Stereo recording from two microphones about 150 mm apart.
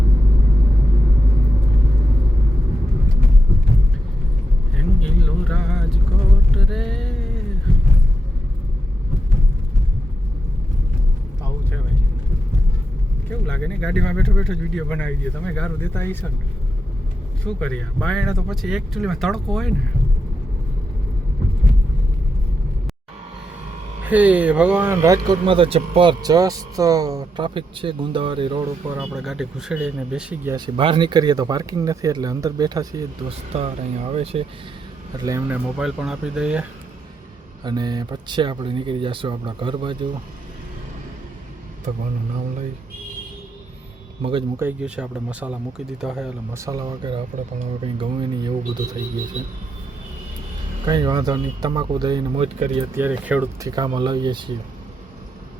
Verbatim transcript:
ಹೆಂಗಿಲ್ಲು ರಾಜ್ಕೋಟ್ रे આવું છે ભાઈ. કેવું લાગે ને ગાડીમાં બેઠો બેઠો જ વિડીયો બનાવી દઈએ. તમે ગારું દેતા હશો ને, શું કરીએ? બાયણે તો પછી એકચ્યુઅલીમાં તડકો હોય ને. હે ભગવાન, રાજકોટમાં તો જબરજસ્ત ટ્રાફિક છે. ગુંદાવારી રોડ ઉપર આપણે ગાડી ઘૂસેડીને બેસી ગયા છીએ. બહાર નીકળીએ તો પાર્કિંગ નથી એટલે અંદર બેઠા છીએ. દોસ્તાર અહીંયા આવે છે એટલે એમને મોબાઈલ પણ આપી દઈએ અને પછી આપણે નીકળી જઈશું આપણા ઘર બાજુ. ભગવાનનું નામ લઈ મગજ મુકાઈ ગયું છે. આપણે મસાલા મૂકી દીધા છે એટલે મસાલા વગેરે આપણે પણ હવે કંઈ ગમે નહીં એવું બધું થઈ ગયું છે. કંઈ વાંધો નહીં, તમાકુ દઈને મોજ કરીએ. અત્યારે ખેડૂતથી કામ હલાવીએ છીએ.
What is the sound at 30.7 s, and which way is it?
Speech, 35° right (ahead or behind).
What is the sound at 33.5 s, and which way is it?
Speech, 45° right (ahead or behind).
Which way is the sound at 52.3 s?
40° right (ahead or behind).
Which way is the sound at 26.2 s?
25° right (ahead or behind).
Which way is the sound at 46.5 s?
25° right (ahead or behind).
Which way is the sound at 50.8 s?
25° right (ahead or behind).